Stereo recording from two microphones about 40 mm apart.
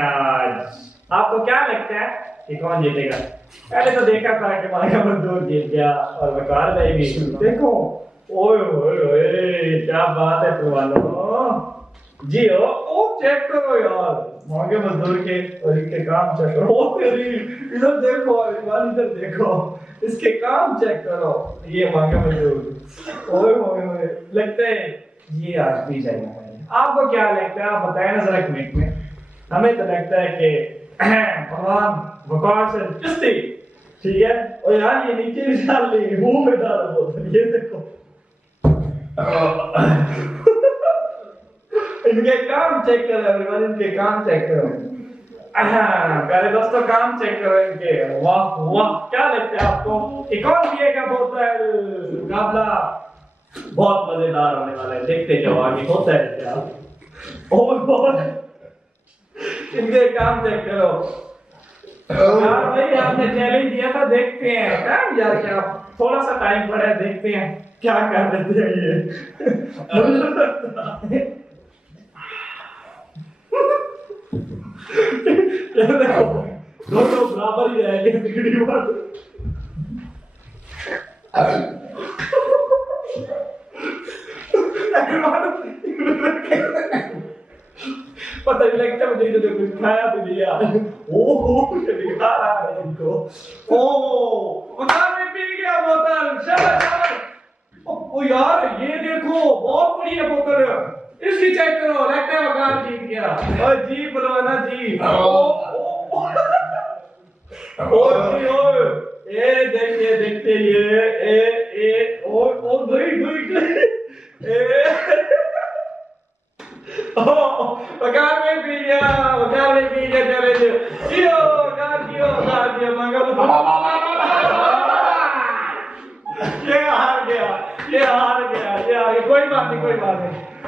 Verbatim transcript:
आपको क्या लगता है कि कौन जीतेगा? पहले तो देखा था कि माया मंदूर जीत गया और वकार भाई भी। देखो ओए ओए ओए क्या बात है पहलवानों जी। ओ ओ चेक करो यार मांगे मजदूर के और इनके काम चेक करो। ओ तेरी इधर देखो इधर देखो इसके काम चेक करो। ये मांगे मजदूर ओए ओए ओए लगता है ये आज भी जाएगा। आपको क्या लगता है आप बताएं ना जरा कमेंट में। हमें तो लगता है कि भगवान वकार से चुस्ती ठीक है। और यार ये नीचे डाल ली मुंह में डाल बोतल ये देखो इनके काम चेक करो एवरीवन इनके काम चेक करो। प्यारे दोस्तों काम चेक करो इनके। वाह वाह क्या लगता है आपको कि कौन पिएगा बोतल? मुकाबला बहुत मजेदार होने वाला है। देखते जाओ आगे होता है क्या। और बहुत इनके काम चेक करो यार भाई आपने चैलेंज दिया था। देखते हैं यार क्या थोड़ा सा टाइम पड़ा है देखते हैं क्या कर देते हैं ये दोनों बराबर ही रहेंगे तकरीबन। पता नहीं लगता मुझे जो कुछ खाया भी लिया। ओह दिखा रहा है इनको। ओह वकार में पी गया बोतल। शाबाश शाबाश। ओ यार ये देखो बहुत बड़ी है बोतल इसकी चेक करो। लगता है वकार जीत गया। और जी बलवाना जी। ओ ए देखिए देखिए ये ए ए और और गई गई ए वकार में पी गया वकार में पी गया। चले जियो वकार जियो वकार जियो मंगल ये हार गया ये हार गया ये हार गया। कोई बात नहीं कोई बात नहीं।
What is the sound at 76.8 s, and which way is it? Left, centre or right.
A man's voice, centre.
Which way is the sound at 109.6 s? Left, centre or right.
Right.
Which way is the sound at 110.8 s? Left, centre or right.
Centre.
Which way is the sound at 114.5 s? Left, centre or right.
Centre.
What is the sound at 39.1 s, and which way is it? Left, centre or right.
Speech, centre.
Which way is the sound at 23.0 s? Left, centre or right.
Right.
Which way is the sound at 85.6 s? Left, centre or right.
Centre.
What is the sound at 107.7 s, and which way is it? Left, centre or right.
A man's voice, centre.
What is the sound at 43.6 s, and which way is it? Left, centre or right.
A man's voice, right.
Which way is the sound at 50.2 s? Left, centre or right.
Centre.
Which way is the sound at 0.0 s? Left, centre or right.
Right.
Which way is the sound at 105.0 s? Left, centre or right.
Centre.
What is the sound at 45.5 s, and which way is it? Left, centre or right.
A man's voice, centre.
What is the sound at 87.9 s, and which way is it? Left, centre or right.
A man's voice, right.